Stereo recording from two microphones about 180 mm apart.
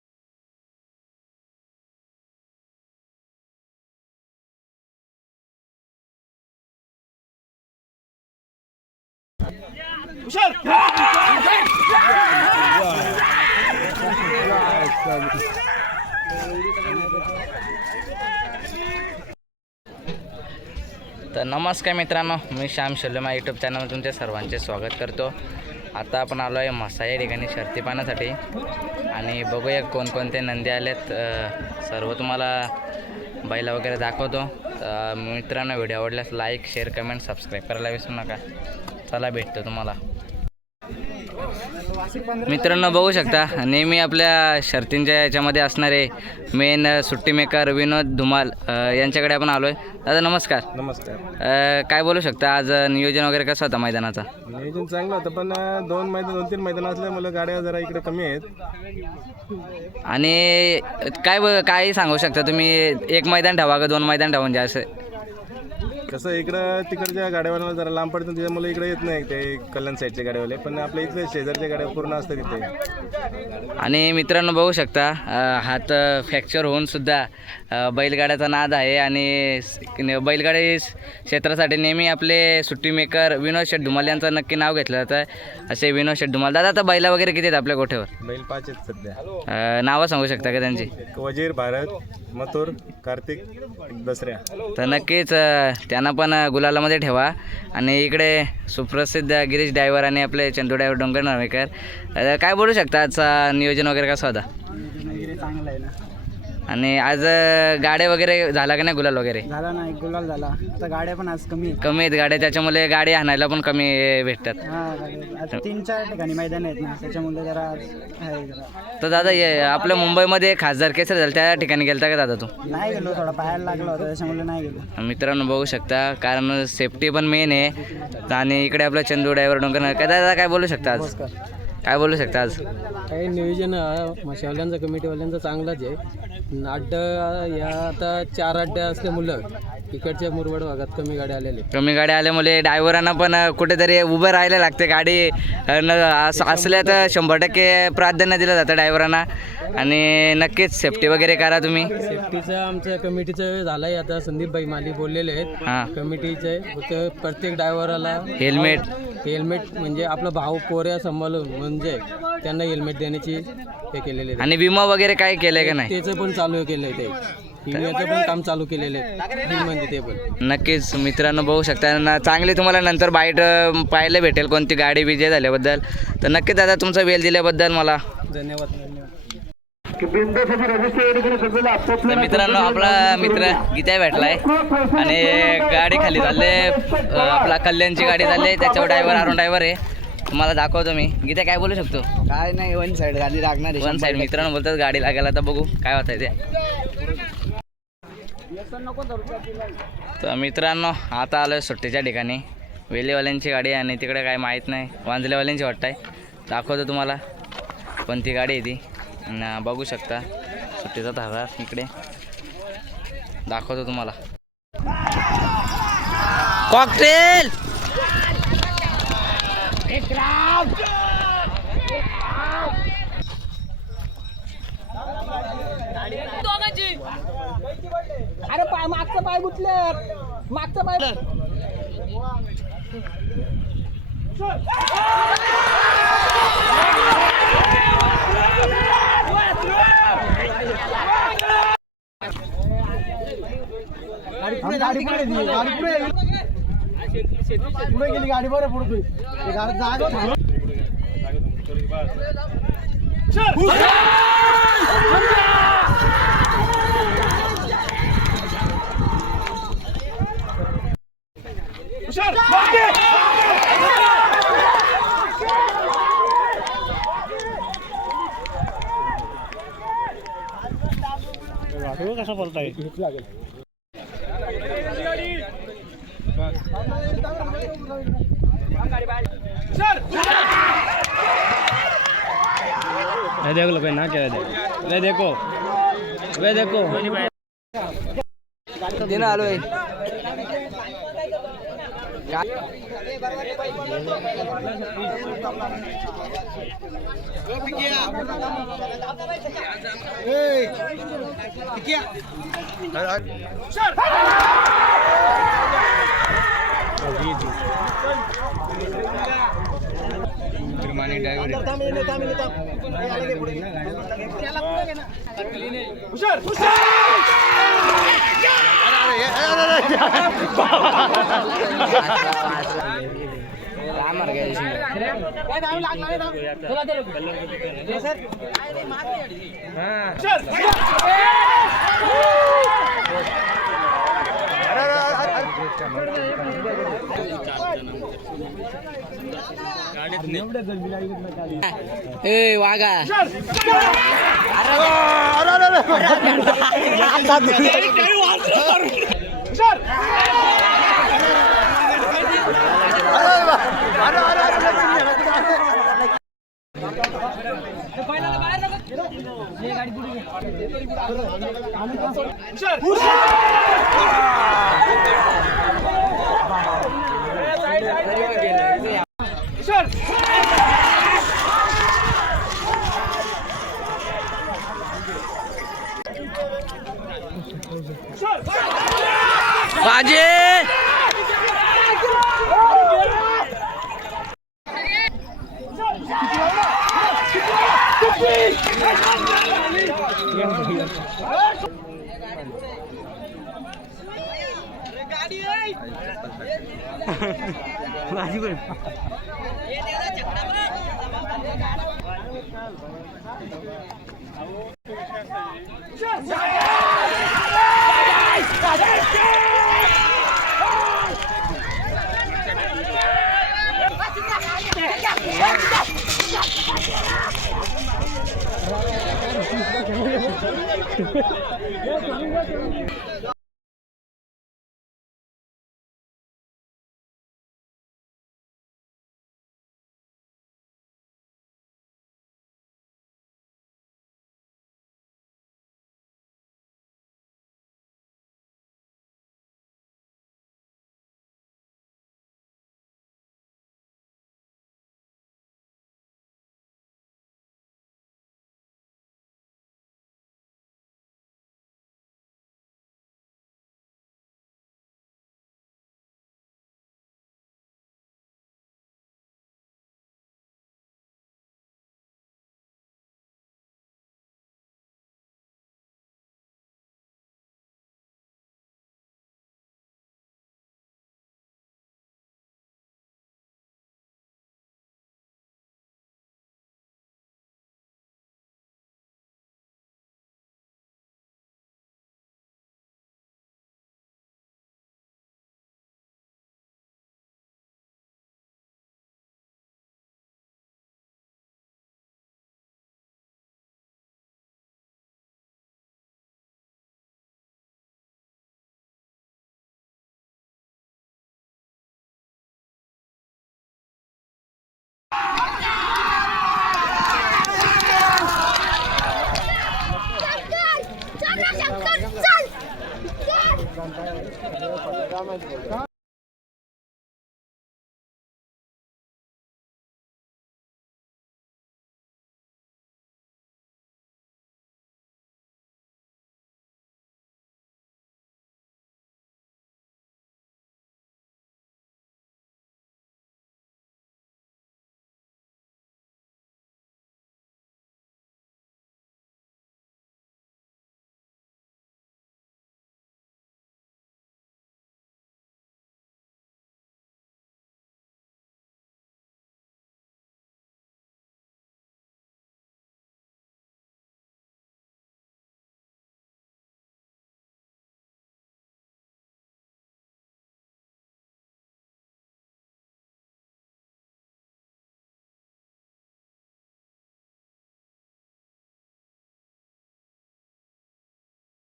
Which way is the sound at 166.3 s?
35° right (ahead or behind).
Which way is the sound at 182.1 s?
Centre (ahead or behind).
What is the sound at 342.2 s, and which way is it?
Speech, 55° right (ahead or behind).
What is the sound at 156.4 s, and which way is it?
Speech, 30° right (ahead or behind).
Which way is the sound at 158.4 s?
10° right (ahead or behind).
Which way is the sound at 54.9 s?
20° right (ahead or behind).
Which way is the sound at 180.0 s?
55° right (ahead or behind).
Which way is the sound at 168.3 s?
35° right (ahead or behind).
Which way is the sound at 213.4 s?
Centre (ahead or behind).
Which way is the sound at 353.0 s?
20° right (ahead or behind).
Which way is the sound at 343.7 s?
20° right (ahead or behind).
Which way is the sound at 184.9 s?
Centre (ahead or behind).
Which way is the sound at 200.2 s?
5° right (ahead or behind).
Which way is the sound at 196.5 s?
70° right (ahead or behind).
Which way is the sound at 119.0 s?
10° right (ahead or behind).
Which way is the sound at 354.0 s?
10° left (ahead or behind).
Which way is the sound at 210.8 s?
10° left (ahead or behind).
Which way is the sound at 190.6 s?
Centre (ahead or behind).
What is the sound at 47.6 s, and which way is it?
Speech, 5° right (ahead or behind).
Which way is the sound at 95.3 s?
10° right (ahead or behind).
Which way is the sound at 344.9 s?
20° right (ahead or behind).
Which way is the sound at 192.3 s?
30° right (ahead or behind).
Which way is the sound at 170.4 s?
Centre (ahead or behind).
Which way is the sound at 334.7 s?
15° left (ahead or behind).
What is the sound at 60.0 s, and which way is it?
Speech, 5° right (ahead or behind).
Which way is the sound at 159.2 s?
30° right (ahead or behind).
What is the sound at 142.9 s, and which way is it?
Speech, 10° right (ahead or behind).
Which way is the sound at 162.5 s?
35° right (ahead or behind).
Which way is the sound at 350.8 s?
45° right (ahead or behind).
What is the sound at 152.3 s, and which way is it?
Speech, 45° right (ahead or behind).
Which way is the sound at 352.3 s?
50° right (ahead or behind).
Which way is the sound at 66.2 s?
15° right (ahead or behind).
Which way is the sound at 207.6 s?
10° left (ahead or behind).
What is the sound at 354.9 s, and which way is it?
Chatter, 25° left (ahead or behind).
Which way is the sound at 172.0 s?
15° right (ahead or behind).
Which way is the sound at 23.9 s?
5° right (ahead or behind).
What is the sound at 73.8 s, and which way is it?
Speech, 10° right (ahead or behind).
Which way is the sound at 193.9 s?
5° left (ahead or behind).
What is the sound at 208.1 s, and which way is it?
Speech, 5° right (ahead or behind).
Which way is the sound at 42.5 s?
5° right (ahead or behind).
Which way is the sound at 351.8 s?
35° right (ahead or behind).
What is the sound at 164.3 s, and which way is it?
Speech, 5° right (ahead or behind).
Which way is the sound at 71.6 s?
15° right (ahead or behind).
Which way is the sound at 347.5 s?
50° right (ahead or behind).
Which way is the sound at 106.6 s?
5° right (ahead or behind).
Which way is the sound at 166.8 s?
40° right (ahead or behind).